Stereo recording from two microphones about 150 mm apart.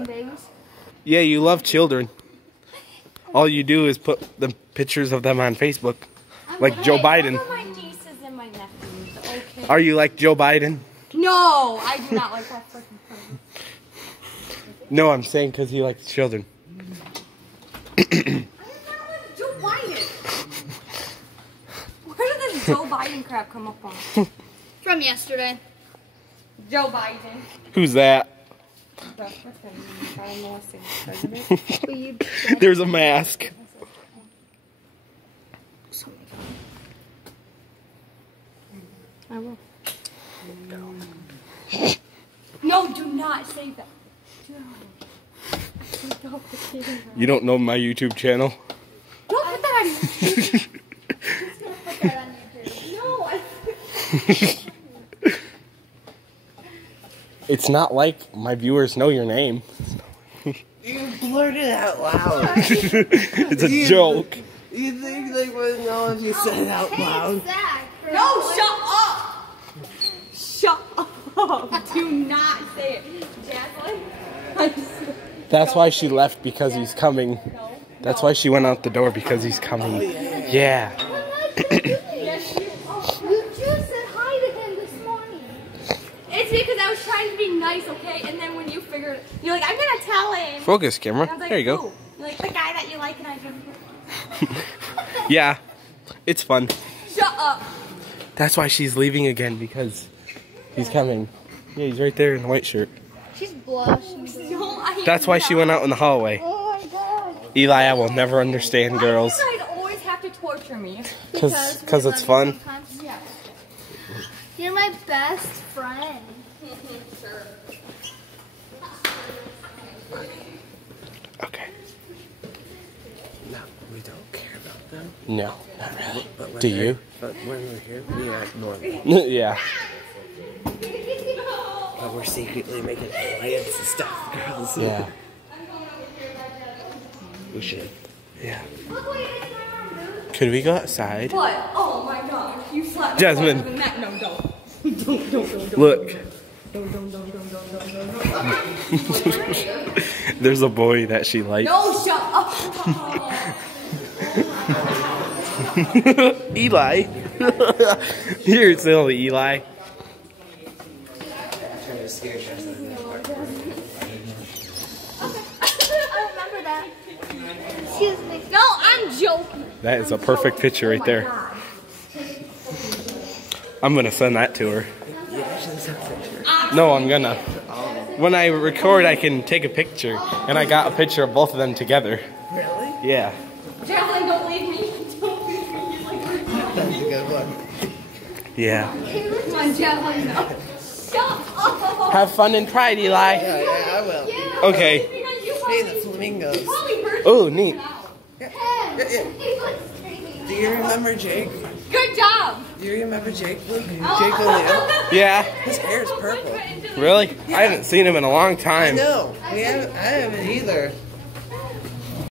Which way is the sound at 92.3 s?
Centre (ahead or behind).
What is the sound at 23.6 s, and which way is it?
Speech, 5° left (ahead or behind).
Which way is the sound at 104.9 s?
5° right (ahead or behind).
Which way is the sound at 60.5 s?
5° right (ahead or behind).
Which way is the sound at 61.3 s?
50° left (ahead or behind).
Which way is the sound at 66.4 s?
40° left (ahead or behind).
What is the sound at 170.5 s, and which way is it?
Speech, 10° right (ahead or behind).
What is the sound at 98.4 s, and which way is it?
Speech, 15° left (ahead or behind).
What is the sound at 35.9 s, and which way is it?
Rain, 90° right.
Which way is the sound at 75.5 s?
35° right (ahead or behind).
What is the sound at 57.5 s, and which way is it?
Speech, 35° right (ahead or behind).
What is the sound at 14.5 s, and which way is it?
Speech, 20° right (ahead or behind).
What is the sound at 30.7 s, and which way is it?
Speech, 70° left (ahead or behind).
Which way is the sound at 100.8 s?
40° right (ahead or behind).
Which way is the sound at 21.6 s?
5° right (ahead or behind).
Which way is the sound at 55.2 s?
Centre (ahead or behind).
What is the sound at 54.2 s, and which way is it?
Speech, centre (ahead or behind).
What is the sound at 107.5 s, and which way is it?
Speech, 5° right (ahead or behind).